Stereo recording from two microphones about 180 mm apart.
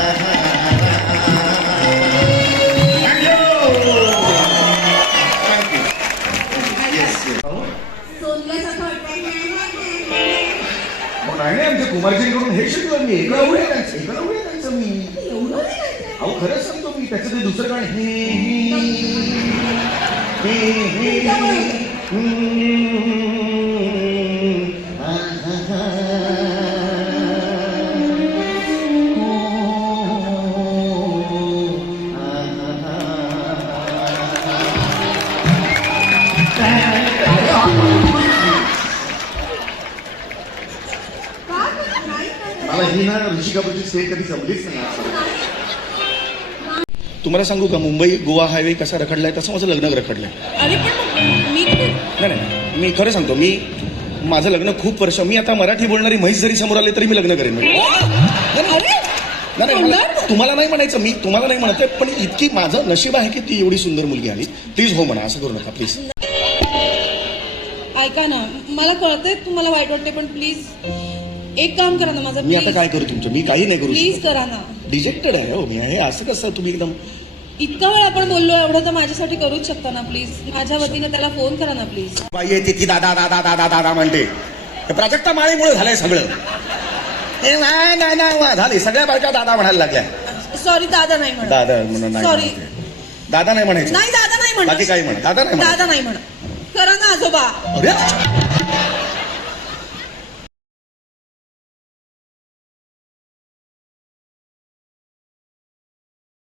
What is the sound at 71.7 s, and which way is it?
A woman's voice, 35° left (ahead or behind).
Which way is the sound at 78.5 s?
35° left (ahead or behind).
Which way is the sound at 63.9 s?
35° left (ahead or behind).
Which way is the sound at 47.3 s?
35° left (ahead or behind).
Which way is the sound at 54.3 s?
35° left (ahead or behind).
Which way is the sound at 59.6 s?
35° left (ahead or behind).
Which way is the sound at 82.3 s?
15° left (ahead or behind).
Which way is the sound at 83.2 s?
35° left (ahead or behind).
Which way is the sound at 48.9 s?
30° left (ahead or behind).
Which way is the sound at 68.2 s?
35° left (ahead or behind).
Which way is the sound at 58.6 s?
35° left (ahead or behind).